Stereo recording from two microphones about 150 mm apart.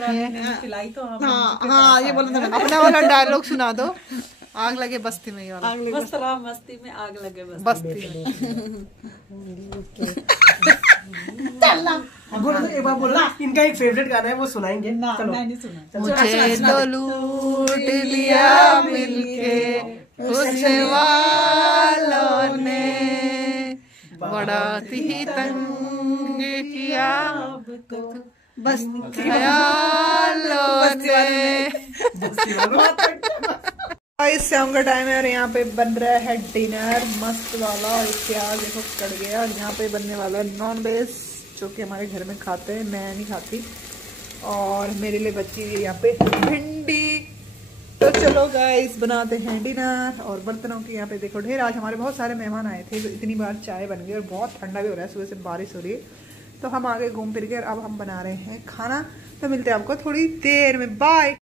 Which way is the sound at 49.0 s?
30° right (ahead or behind).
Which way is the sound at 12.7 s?
35° left (ahead or behind).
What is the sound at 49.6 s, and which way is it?
Speech, 20° right (ahead or behind).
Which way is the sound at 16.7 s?
15° left (ahead or behind).